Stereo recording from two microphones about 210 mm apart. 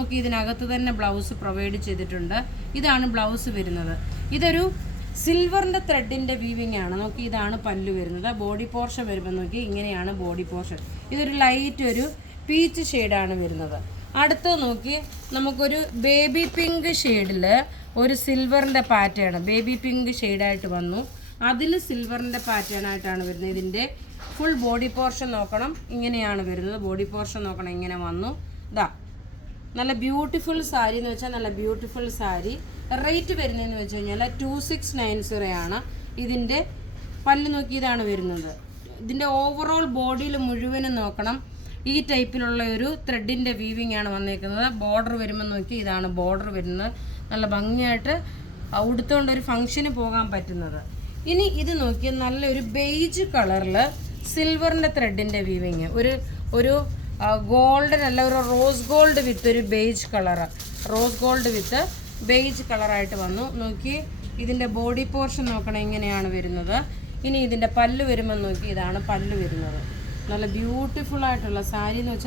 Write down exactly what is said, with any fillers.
നമുക്ക് ഇതിനകത്ത് തന്നെ ബ്ലൗസ് പ്രൊവൈഡ് ചെയ്തിട്ടുണ്ട്. ഇതാണ് ബ്ലൗസ് വരുന്നത്. ഇതൊരു സിൽവറിൻ്റെ ത്രെഡിൻ്റെ വീവിങ് ആണ്. നോക്കി, ഇതാണ് പല്ലു വരുന്നത്. ബോഡി പോർഷൻ വരുമ്പോൾ നോക്കി ഇങ്ങനെയാണ് ബോഡി പോർഷൻ. ഇതൊരു ലൈറ്റ് ഒരു പീച്ച് ഷെയ്ഡാണ് വരുന്നത്. അടുത്ത് നോക്കി, നമുക്കൊരു ബേബി പിങ്ക് ഷെയ്ഡിൽ ഒരു സിൽവറിൻ്റെ പാറ്റേൺ, ബേബി പിങ്ക് ഷെയ്ഡായിട്ട് വന്നു. അതിൽ സിൽവറിൻ്റെ പാറ്റേൺ ആയിട്ടാണ് വരുന്നത്. ഇതിൻ്റെ ഫുൾ ബോഡി പോർഷൻ നോക്കണം, ഇങ്ങനെയാണ് വരുന്നത്. ബോഡി പോർഷൻ നോക്കണം, ഇങ്ങനെ വന്നു. ഇതാ നല്ല ബ്യൂട്ടിഫുൾ സാരി എന്ന് വെച്ചാൽ നല്ല ബ്യൂട്ടിഫുൾ സാരി. റേറ്റ് വരുന്നതെന്ന് വെച്ച് കഴിഞ്ഞാൽ ടു സിക്സ് നയൻ സീറോ ആണ്. ഇതിൻ്റെ പല്ല് നോക്കിയതാണ് വരുന്നത്. ഇതിൻ്റെ ഓവറോൾ ബോഡിയിൽ മുഴുവനും നോക്കണം ഈ ടൈപ്പിലുള്ള ഒരു ത്രെഡിൻ്റെ വീവിങ് ആണ് വന്നേക്കുന്നത്. ബോർഡർ വരുമ്പോൾ നോക്കി, ഇതാണ് ബോർഡർ വരുന്നത്. നല്ല ഭംഗിയായിട്ട് ഉടുത്തുകൊണ്ട് ഒരു ഫംഗ്ഷന് പോകാൻ പറ്റുന്നത്. ഇനി ഇത് നോക്കിയാൽ നല്ലൊരു ബേജ് കളറിൽ സിൽവറിൻ്റെ ത്രെഡിൻ്റെ വീവിങ്, ഒരു ഒരു ഗോൾഡൻ അല്ല, ഒരു റോസ് ഗോൾഡ് വിത്ത് ഒരു ബേജ് കളറ്, റോസ് ഗോൾഡ് വിത്ത് ബേജ് കളറായിട്ട് വന്നു. നോക്കി, ഇതിൻ്റെ ബോഡി പോർഷൻ നോക്കണം, ഇങ്ങനെയാണ് വരുന്നത്. ഇനി ഇതിൻ്റെ പല്ല് വരുമ്പോൾ നോക്കി, ഇതാണ് പല്ല് വരുന്നത്. നല്ല ബ്യൂട്ടിഫുൾ ആയിട്ടുള്ള സാരി എന്ന് വെച്ചാൽ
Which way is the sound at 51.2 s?
40° left (ahead or behind).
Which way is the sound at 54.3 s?
55° left (ahead or behind).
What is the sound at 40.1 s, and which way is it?
A woman's voice, 30° left (ahead or behind).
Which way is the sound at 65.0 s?
40° left (ahead or behind).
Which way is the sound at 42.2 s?
55° left (ahead or behind).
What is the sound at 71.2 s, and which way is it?
A woman's voice, 25° left (ahead or behind).